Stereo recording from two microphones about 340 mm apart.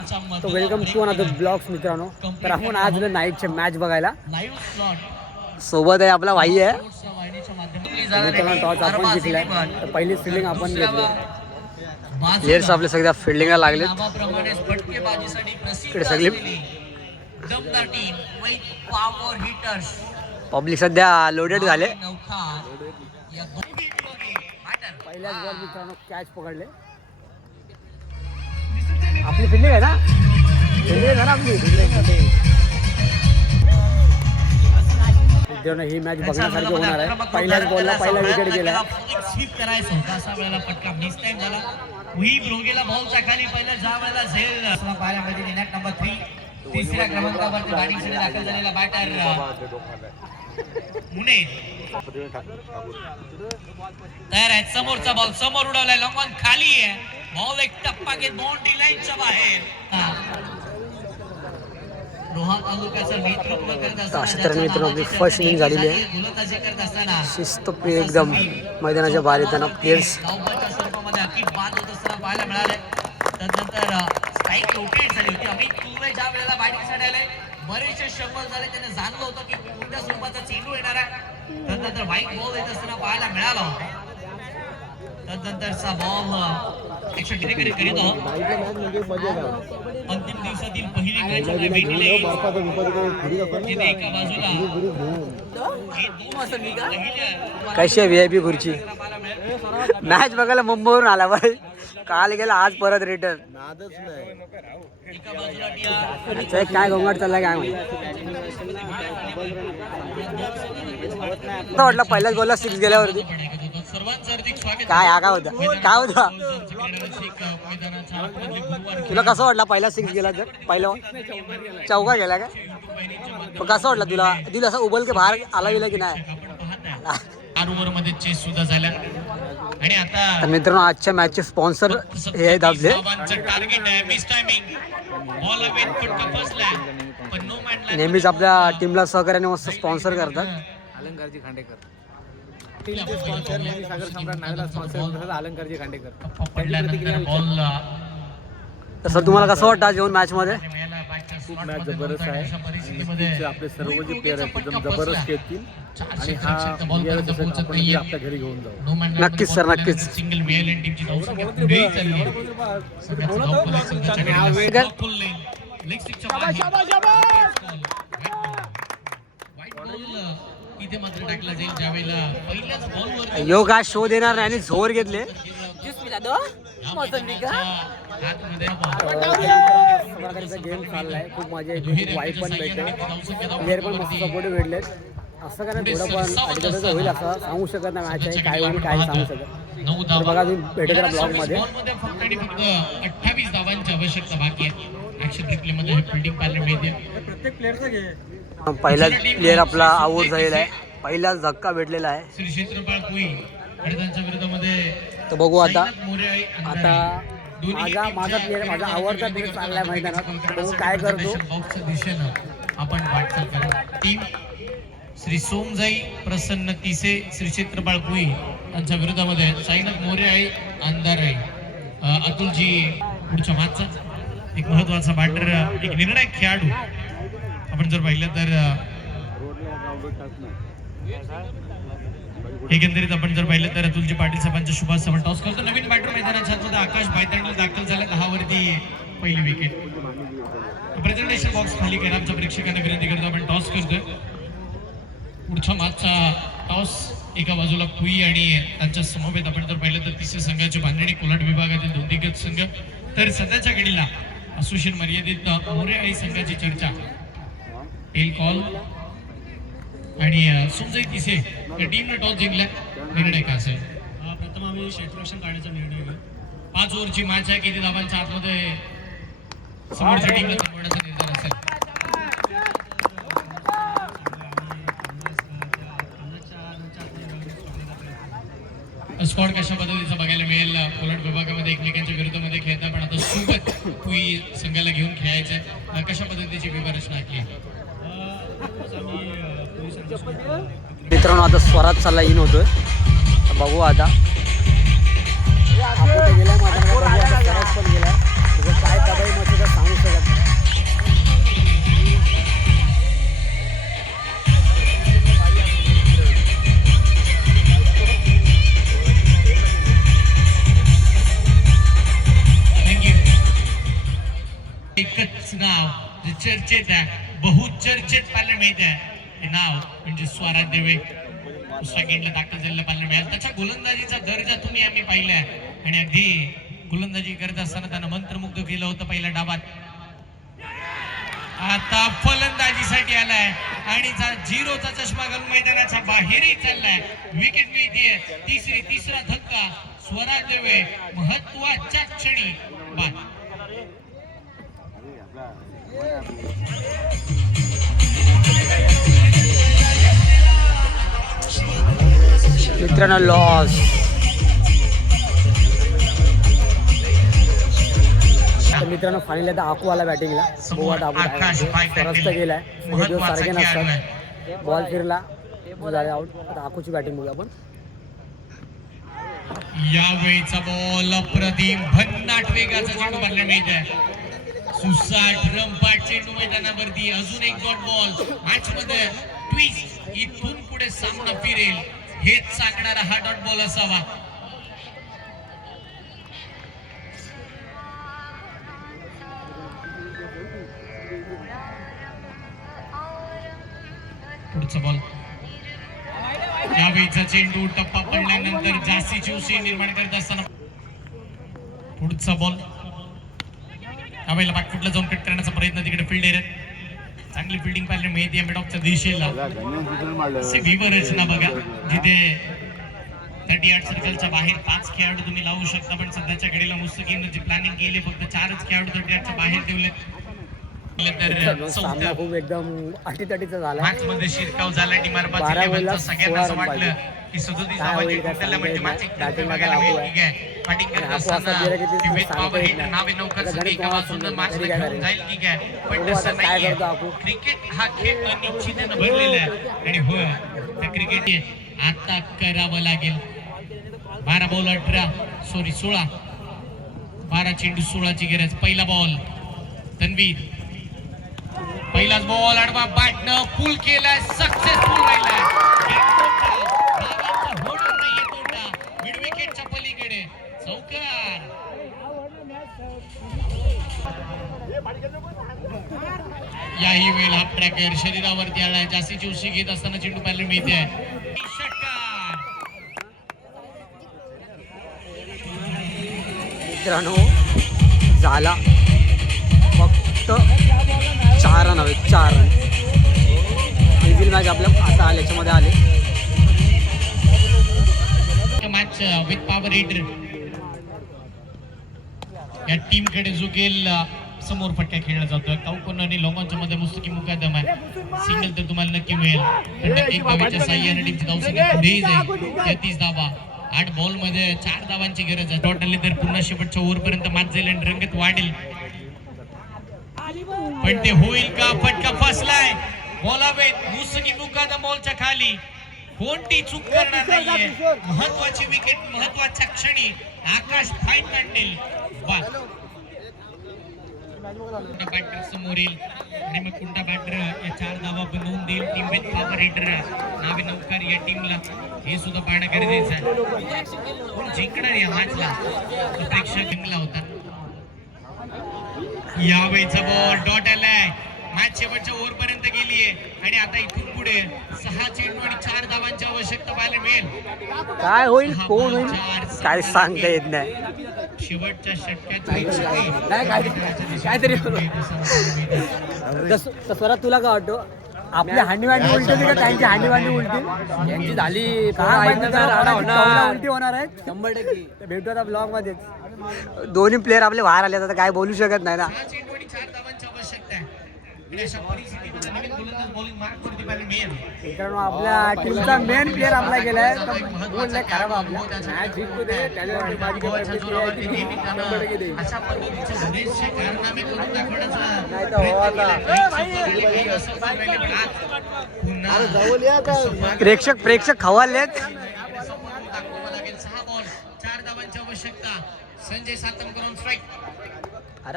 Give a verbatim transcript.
तो welcome to another blogs मित्रांनो. तर आपण आज आलो नाईटचे मॅच बघायला. सोबत आहे आपला भाई आहे मित्रांनो. टॉस आपण जिंकलाय. तर पहिली फिल्डिंग आपण घेतली. प्लेयर्स आपले सगळ्या फिल्डिंगला लागलेत. इकडे सगळी पब्लिक सध्या लोडेड झाले. पहिल्याच बॉल मित्रांनो कॅच पकडले. आपली फिल्डिंग आहे ना, फिल्डिंग आहे ना आपली. मित्रांनो ही मॅच बघण्यासारखी होणार आहे. पहिल्याच बॉलला पहिला विकेट गेला. स्वीप करायचं होता असा वेळेला फटका मिस टाइम झाला. वही ब्रोगेला बॉलच्या खाली पहिला ज्या वेळेला झेल पायामध्ये नेट नंबर तीन तिसऱ्या क्रमांकावरती बॅटिंगसाठी दाखल झालेला बॅटर मुने तयार आहे. समोरचा बॉल समोर उडवलाय. लॉंग ऑन खाली आहे. बॉल एक टप्पा घेत बाउंड्री लाईनच्या बाहेर. रोहा तालुक्याचं नेतृत्व करत असताना फर्स्ट इनिंग झालेली आहे. गोलंदाजी करत असताना शिस्तप्रिय एकदम मैदानाच्या बाहेर येताना प्लेयर्स स्वरूपामध्ये अकीब बाद होत असताना पाहायला मिळाले. त्यानंतर स्ट्राईक रोटेट झाली होती. अमित कुर्वे ज्या वेळेला बॅटिंगसाठी आले बरेचसे शंभर झाले. त्याने जाणलं होतं की कोणत्या स्वरूपाचा चेंडू येणार आहे. त्यानंतर व्हाईट बॉल येत असताना पाहायला मिळाला होता. त्यानंतरचा बॉल एकशे डिग्री करीत आहोत. अंतिम दिवसातील पहिली मॅच भेटली. एका बाजूला कशी आहे व्हीआयपी खुर्ची. मॅच बघायला मुंबईवरून आला बाई. काल गेला आज परत रिटर्न. काय गोंगाट चाललाय काय माहिती. वाटलं पहिल्याच बॉलला सिक्स गेल्यावरती काय हा काय होता काय होता तुला कसं वाटला पहिला सिक्स गेला तर पहिला चौका गेला का कसं वाटलं तुला. दिल असं उबल के बाहेर आला गेला की नाही. आणि आता मित्रांनो आजच्या मॅचचे स्पॉन्सर हे आहेत आपले नेहमीच आपल्या टीमला सहकार्याने मस्त स्पॉन्सर करतात. अलंकारजी खांडेकर टीमचे स्पॉन्सर नेहमी सागर सम्राट नागला स्पॉन्सर करतात अलंकारजी खांडेकर. तसं तुम्हाला कसं वाटतं जेवण मॅच मध्ये. खूप मॅच जबरदस्त आहे. आपले सर्व जे प्लेयर आहेत एकदम जबरदस्त खेळतील आणि हा आपल्या घरी घेऊन जाऊ. नक्कीच सर नक्कीच. इथे मात्र टाकला जाईल ज्यावेळेला पहिल्याच बॉलवर योगा शो देणार नाही आणि झोर घेतले ज्यूस पिला दो मोसंबी का गेम चाललाय खूप मजा येते वाईट पण भेटते प्लेयर पण मस्त सपोर्टिव्ह भेटलेत असं काय थोडं पण अडचणीचं होईल असं सांगू शकत नाही मॅच आहे काय होईल काय सांगू शकत तर बघा तुम्ही भेटत राहा ब्लॉगमध्ये फक्त आणि फक्त अठ्ठावीस धावांची आवश्यकता बाकी आहे ऍक्शन रिप्लेमध्ये हे फिल्डिंग पाहायला मिळते प्रत्येक प्लेयरचा घे पहिलाच प्लेयर आपला आउट झालेला आहे पहिलाच धक्का भेटलेला आहे श्री क्षेत्रपाळ कुई आणि त्यांच्या विरोधामध्ये तर बघू आता आता माझा माझा प्लेयर माझा आवडता प्लेयर चाललाय मैदानात बघू काय करतो बॉक्सच्या दिशेनं आपण वाटचाल करू टीम श्री सोमजाई प्रसन्न तिसे श्री क्षेत्रपाळ कुई यांच्या विरोधामध्ये साईनाथ मोरे आहे अंधार आहे अतुलजी पुढच्या मागचा एक महत्वाचा बॅटर एक निर्णायक खेळाडू आपण जर पाहिलं तर एकंदरीत आपण जर पाहिलं तर अतुलजी पाटील साहेबांच्या शुभास आपण टॉस करतो नवीन बॅटर मैदानाच्या आकाश बायतांडला दाखल झाला दहा वरती पहिली विकेट प्रेझेंटेशन बॉक्स खाली करा आमच्या प्रेक्षकांना विनंती करतो आपण टॉस करतोय पुढच्या मागचा टॉस एका बाजूला कुई आणि त्यांच्या समवेत आपण जर पाहिलं तर तिसऱ्या संघाची बांधणी कोलाट विभागातील दोन दिग्गज संघ तर सध्याच्या घडीला असोसिएशन मर्यादित मोरे आई संघाची चर्चा टेल कॉल आणि सोमजाई तिसे या टीमने टॉस जिंकला निर्णय काय असेल प्रथम आम्ही क्षेत्ररक्षण काढण्याचा निर्णय घेऊ पाच ओव्हरची मॅच आहे किती धावांच्या आतमध्ये समोरच्या टीमला थांबवण्याचा निर्धार असेल स्कॉट कशा पद्धतीचा बघायला मिळेल कोलाट विभागामध्ये एकमेकांच्या विरोधामध्ये खेळता पण आता सोबत कुई संघाला घेऊन खेळायचं कशा पद्धतीची व्यूहरचना केली मित्रांनो आता स्वरात चालला इन होतोय बघू आता गेलाय पण गेलाय काय कबाई मध्ये सांगू शकत एकच नाव जे चर्चेत आहे, बहुचर्चेत पाहायला मिळत आहे, ते नाव म्हणजे स्वराज्य वे सेकंडला दाखल झालेला पाहायला मिळाला. त्याचा गोलंदाजीचा दर्जा तुम्ही आम्ही पाहिलाय आणि अगदी गोलंदाजी करत असताना त्यानं मंत्रमुग्ध केलं होतं पहिल्या डाबात. आता फलंदाजीसाठी आलाय आणि झिरोचा चष्मा घालून मैदानाच्या बाहेरही चाललाय. विकेट मिळते, तिसरी तिसरा धक्का. स्वराज्य वे महत्वाच्या क्षणी बाद. मित्रांनो लॉस मित्रांनो फायनली आता आकू आला बॅटिंगला. रस्ता गेलाय, दिवस सारखे नसतात. बॉल फिरला झाले आउट. आता आकूची बॅटिंग बघूया आपण. यावेळीचा बॉल अप्रतिम भन्नाट वेगाचा चेंडू मारला मिळतोय. सुसाट रंपाट चेंडू मैदानावरती. अजून एक डॉट बॉल. मॅच मध्ये ट्विस्ट, इथून पुढे सामना फिरेल हेच सांगणारा हा डॉट बॉल असावा. पुढचा बॉल. यावेळीचा चेंडू टप्पा पडल्यानंतर जास्तीची उसळी निर्माण करत असताना पुढचा बॉल. यावेळेला बागफुटला जाऊन कट करण्याचा प्रयत्न. तिकडे फिल्ड एरिया चांगली फिल्डिंग पाहिली मिळते मिडॉकच्या दिशेला. व्यूहरचना बघा, जिथे थर्टी आठ सर्कलच्या बाहेर पाच खेळाडू तुम्ही लावू शकता, पण सध्याच्या घडीला मुस्तकीनं जी प्लॅनिंग केली फक्त चारच खेळाडू थर्टी आठच्या बाहेर ठेवले. सामना खूप एकदम अटीतटीचा झाला. मॅच मध्ये शिरकाव झाला टीमार्फत. सगळ्यांना वाटलं की सदोतीस धावांची टोटल म्हणजे मॅच एक बघायला मिळेल. ठीक आहे, बॅटिंग करत असताना विवेक पवार हे नावे नौकर सध्या एका बाजूने मॅच घेऊन जाईल. ठीक आहे, पण तसं नाही. क्रिकेट हा खेळ अनिश्चिततेने भरलेला आहे आणि हो त्या क्रिकेट आता करावं लागेल. बारा बॉल अठरा सॉरी सोळा बारा चेंडू सोळाची गरज. पहिला बॉल तन्वीर. पहिलाच बॉल आडवा बॅटनं पुल केलाय, सक्सेसफुल राहिलाय. होणार नाहीये तोटा मिड विकेटच्या पलीकडे. चौकार. याही वेळेला हाफ ट्रॅकर शरीरावरती आलाय. जास्तीची उशी घेत असताना चेंडू पाहायला मिळते. मित्रांनो झाला फक्त चार रन हवे, चार रन. इझी मॅच आपल्या आता आले याच्यामध्ये आले. मॅच विथ पॉवर हिटर या टीम कडे जो गेल समोर फटका खेळला जातोय. काउकन आणि लॉंगॉनच्या मध्ये मुस्तकी मुकादम आहे. सिंगल तर तुम्हाला नक्की मिळेल. पण एक धावेच्या साह्याने टीमची धावसंख्या पुढेही जाईल. तेहतीस धावा आठ बॉल मध्ये चार धावांची गरज आहे. टोटली तर पुन्हा शेवटच्या ओव्हर पर्यंत मॅच जाईल आणि रंगत वाढेल. पण ते होईल का? फटका फसलाय. बॉलावेत मुस्तकी मुकादम बॉलच्या खाली. कोणती चूक करणार नाहीये. महत्वाची विकेट महत्वाच्या क्षणी आकाश फाईन काढेल. बॅटर समोर येईल आणि मग कोणता बॅटर या चार धावा बनवून देईल. टीम विथ पॉवर हिटर नावे नौकर या टीमला हे सुद्धा पाहणं गरजेचं आहे. कोण जिंकणार या मॅचला अपेक्षा जिंकला होता. यावेळीचा बॉल डॉट आलाय. मॅच शेवटच्या ओव्हर पर्यंत गेलीये आणि आता इथून पुढे सहा चेंडू आणि चार धावांची आवश्यकता पाहायला मिळेल. काय होईल कोण होईल काय सांगता येत नाही. शेवटच्या षटकात काहीतरी स्वरात तुला काय वाटतं? आपली हांडीवांडी उलटी का त्यांची हांडीवांडी उलटी यांची झाली उलटी होणार आहे शंभर टक्के. भेटू आता ब्लॉग मध्येच. दोन्ही प्लेयर आपले बाहेर आले आता काय बोलू शकत नाही ना. मित्रांनो आपल्या टीमचा मेन प्लेयर आपला गेलाय तर खराब आपला मॅच जिंकू दे. प्रेक्षक प्रेक्षक खवालेत. सहा बॉल चार धावांची आवश्यकता. संजय सातम करून स्ट्राईक.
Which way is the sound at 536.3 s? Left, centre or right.
Left.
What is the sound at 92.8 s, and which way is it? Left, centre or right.
A man's voice, left.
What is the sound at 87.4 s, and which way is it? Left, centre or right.
A man's voice, left.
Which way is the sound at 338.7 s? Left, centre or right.
Left.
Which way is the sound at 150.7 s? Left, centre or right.
Centre.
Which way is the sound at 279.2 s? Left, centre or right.
Centre.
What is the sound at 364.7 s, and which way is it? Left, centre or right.
Speech, centre.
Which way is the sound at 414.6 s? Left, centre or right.
Left.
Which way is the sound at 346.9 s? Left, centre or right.
Left.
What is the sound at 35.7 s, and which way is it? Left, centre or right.
A man's voice, centre.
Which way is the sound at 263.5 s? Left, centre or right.
Centre.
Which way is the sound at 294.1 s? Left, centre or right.
Centre.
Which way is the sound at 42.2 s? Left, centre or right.
Left.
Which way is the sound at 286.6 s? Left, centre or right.
Centre.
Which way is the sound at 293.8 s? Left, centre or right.
Centre.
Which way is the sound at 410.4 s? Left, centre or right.
Left.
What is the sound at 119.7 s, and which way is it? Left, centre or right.
A man's voice, left.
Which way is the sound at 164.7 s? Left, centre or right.
Centre.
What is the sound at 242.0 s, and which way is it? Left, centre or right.
A man's voice, centre.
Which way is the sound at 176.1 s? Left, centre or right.
Centre.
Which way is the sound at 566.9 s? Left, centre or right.
Centre.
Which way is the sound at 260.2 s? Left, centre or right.
Left.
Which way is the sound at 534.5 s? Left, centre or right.
Left.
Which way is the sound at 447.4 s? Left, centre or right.
Centre.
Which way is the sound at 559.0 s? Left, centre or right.
Left.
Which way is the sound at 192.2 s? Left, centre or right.
Left.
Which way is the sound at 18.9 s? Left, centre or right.
Centre.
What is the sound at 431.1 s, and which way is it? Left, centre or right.
Speech, centre.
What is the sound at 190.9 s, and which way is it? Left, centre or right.
Speech, centre.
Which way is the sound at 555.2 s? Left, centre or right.
Centre.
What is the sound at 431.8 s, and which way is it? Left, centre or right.
Speech, centre.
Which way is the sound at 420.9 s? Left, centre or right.
Centre.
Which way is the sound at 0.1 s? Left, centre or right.
Centre.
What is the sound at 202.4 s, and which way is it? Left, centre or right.
Speech, left.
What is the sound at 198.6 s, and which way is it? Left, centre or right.
A man's voice, centre.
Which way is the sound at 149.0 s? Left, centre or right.
Centre.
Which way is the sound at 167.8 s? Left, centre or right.
Right.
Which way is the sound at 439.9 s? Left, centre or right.
Left.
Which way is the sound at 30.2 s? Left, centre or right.
Centre.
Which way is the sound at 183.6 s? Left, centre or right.
Centre.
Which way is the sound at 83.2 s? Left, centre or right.
Centre.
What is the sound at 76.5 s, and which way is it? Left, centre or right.
A man's voice, centre.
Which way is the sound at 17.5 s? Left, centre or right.
Right.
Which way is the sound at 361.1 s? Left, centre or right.
Centre.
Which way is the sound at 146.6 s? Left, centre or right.
Centre.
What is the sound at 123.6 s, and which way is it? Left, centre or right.
Speech, centre.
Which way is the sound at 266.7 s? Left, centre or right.
Centre.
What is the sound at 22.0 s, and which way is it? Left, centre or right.
A man's voice, centre.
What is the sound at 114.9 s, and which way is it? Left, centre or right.
Speech, centre.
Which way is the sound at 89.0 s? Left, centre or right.
Centre.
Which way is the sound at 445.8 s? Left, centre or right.
Left.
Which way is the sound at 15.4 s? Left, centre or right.
Centre.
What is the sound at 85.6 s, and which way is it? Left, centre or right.
Speech, centre.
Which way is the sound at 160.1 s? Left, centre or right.
Centre.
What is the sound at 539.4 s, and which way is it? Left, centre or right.
A man's voice, left.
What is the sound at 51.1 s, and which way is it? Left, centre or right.
A man's voice, left.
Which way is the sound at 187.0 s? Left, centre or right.
Centre.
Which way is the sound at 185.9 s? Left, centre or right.
Centre.